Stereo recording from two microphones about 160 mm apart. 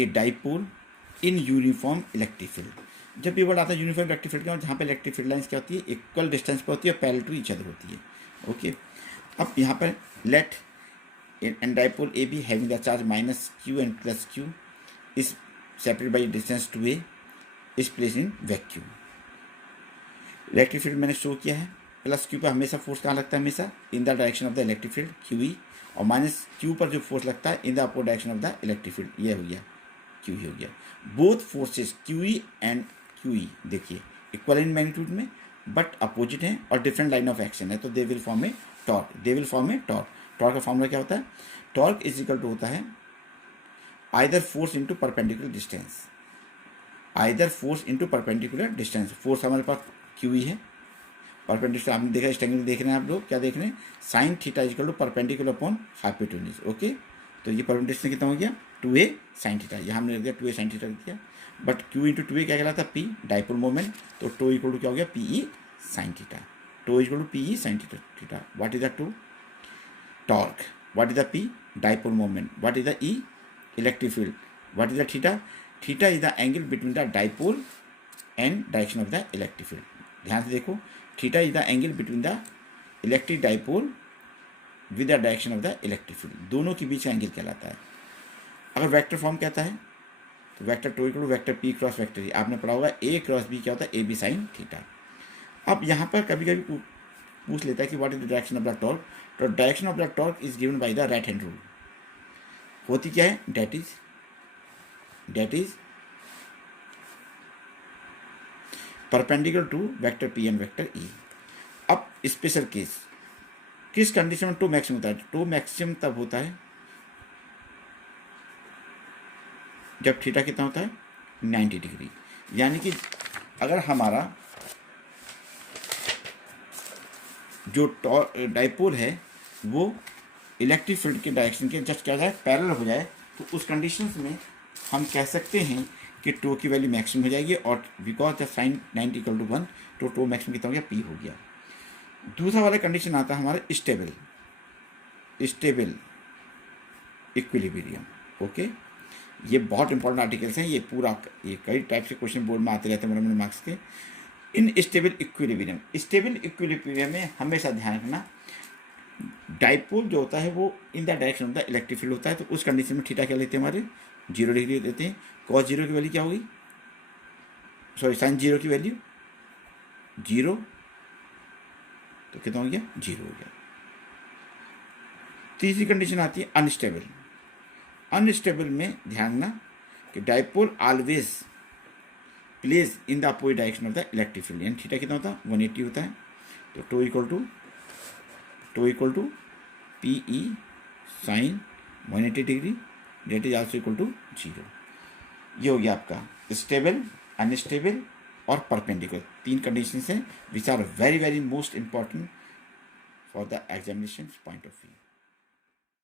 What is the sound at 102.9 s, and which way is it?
Speech, 45° left (ahead or behind).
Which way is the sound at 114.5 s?
45° left (ahead or behind).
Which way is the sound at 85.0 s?
40° left (ahead or behind).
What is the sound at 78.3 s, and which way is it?
Speech, 40° left (ahead or behind).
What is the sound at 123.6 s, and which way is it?
Speech, 50° left (ahead or behind).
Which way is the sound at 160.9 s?
55° left (ahead or behind).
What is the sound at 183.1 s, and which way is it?
Speech, 50° left (ahead or behind).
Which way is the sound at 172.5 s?
50° left (ahead or behind).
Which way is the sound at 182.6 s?
50° left (ahead or behind).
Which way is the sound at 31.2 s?
40° left (ahead or behind).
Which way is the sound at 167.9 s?
50° left (ahead or behind).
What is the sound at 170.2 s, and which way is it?
Speech, 50° left (ahead or behind).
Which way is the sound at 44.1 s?
40° left (ahead or behind).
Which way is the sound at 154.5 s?
45° left (ahead or behind).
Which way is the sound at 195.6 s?
40° left (ahead or behind).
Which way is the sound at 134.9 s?
45° left (ahead or behind).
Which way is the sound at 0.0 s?
40° left (ahead or behind).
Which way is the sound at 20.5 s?
45° left (ahead or behind).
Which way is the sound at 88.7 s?
45° left (ahead or behind).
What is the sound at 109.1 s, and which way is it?
Speech, 45° left (ahead or behind).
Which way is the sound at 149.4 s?
45° left (ahead or behind).